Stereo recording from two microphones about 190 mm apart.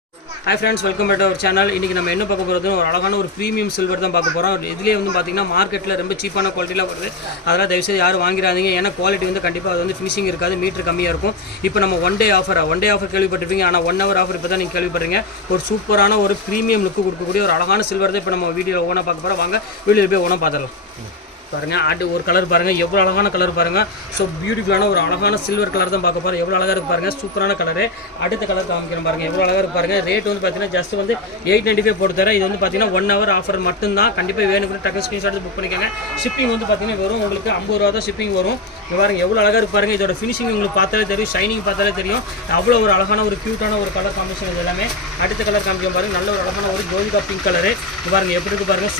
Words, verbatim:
Hi friends, welcome back to our channel. இன்னைக்கு நம்ம என்ன பார்க்க போறதுன்னா ஒரு அழகான ஒரு பிரீமியம் சில்வர் தான் பார்க்க போறோம். இதுலயே வந்து பாத்தீங்கன்னா மார்க்கெட்ல ரொம்ப சீப்பான குவாலிட்டில வருது. அதனால தயவு செய்து யாரும் வாங்கிராதீங்க. ஏனா குவாலிட்டி வந்து கண்டிப்பா அது வந்து ஃபினிஷிங் இருக்காது, மீட்டர் கம்மியா இருக்கும். இப்போ நம்ம one day offer one day offer கேள்விப்பட்டிருப்பீங்க. ஆனா ஒன் ஹவர் ஆஃபர் இப்பதான் நீங்க கேள்விப்படுறீங்க. ஒரு சூப்பரான ஒரு பிரீமியம் லுக் கொடுக்கக்கூடிய ஒரு அழகான சில்வர் தான் இப்போ நம்ம வீடியோல ஓனா பார்க்க போறோம். வாங்க வீடியோல போய் ஓனா பார்த்துடலாம். பாருங்க ஆட் ஒரு கலர் பாருங்க, எவ்வளவு அழகான கலர் பாருங்க. சோ பியூட்டிஃபுல்லான ஒரு அழகான சில்வர் கலர் தான் பார்க்க போறோம். எவ்வளவு அழகா இருக்கு பாருங்க, சூப்பரான கலர். அடுத்த கலர் காமிக்கிறேன் பாருங்க, எவ்வளவு அழகா இருக்கு பாருங்க. ரேட் வந்து பாத்தீங்கன்னா ஜஸ்ட் வந்து எயிட் நைன்டி ஃபைவ் போட்டு தரேன். இது வந்து பாத்தீங்கன்னா ஒன் ஹவர் ஆஃபர் மட்டும் தான். கண்டிப்பா வேணும்னு டக்கு ஸ்கிரீன்ஷாட் புக் பண்ணிக்கோங்க. ஷிப்பிங் வந்து பாத்தீங்கன்னா வரும் உங்களுக்கு ஐம்பது ரூபா தான் ஷிப்பிங் வரும். பாருங்க எவ்வளவு அழகா இருக்கு பாருங்க. இதோட ஃபினிஷிங் உங்களுக்கு பார்த்தாலே தெரியும், ஷைனிங் பார்த்தாலே தெரியும். அவ்வளவு ஒரு அழகான ஒரு கியூட்டான ஒரு கலர் காம்பினேஷன் இது எல்லாமே. அடுத்த கலர் காமிக்கிறேன் பாருங்க, நல்ல ஒரு அழகான ஒரு கோல்கா பிங்க் கலர். பாருங்க எப்படி இருக்கு பாருங்க,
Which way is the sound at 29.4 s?
60° left (ahead or behind).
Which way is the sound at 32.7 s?
50° left (ahead or behind).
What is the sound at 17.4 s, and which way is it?
A man's voice, 55° left (ahead or behind).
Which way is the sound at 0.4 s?
60° left (ahead or behind).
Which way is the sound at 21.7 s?
60° left (ahead or behind).